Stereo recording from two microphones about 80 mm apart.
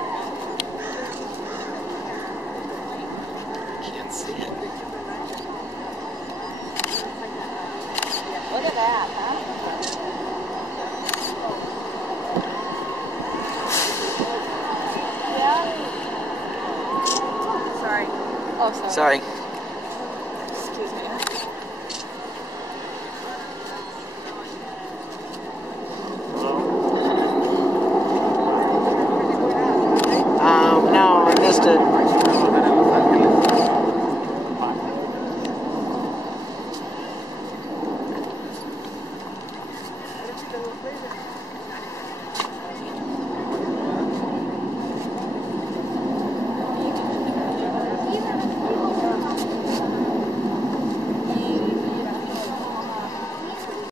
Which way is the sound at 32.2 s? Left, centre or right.
Left.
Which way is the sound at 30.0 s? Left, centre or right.
Left.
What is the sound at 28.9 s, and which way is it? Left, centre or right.
Vehicle, centre.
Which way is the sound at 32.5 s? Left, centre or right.
Right.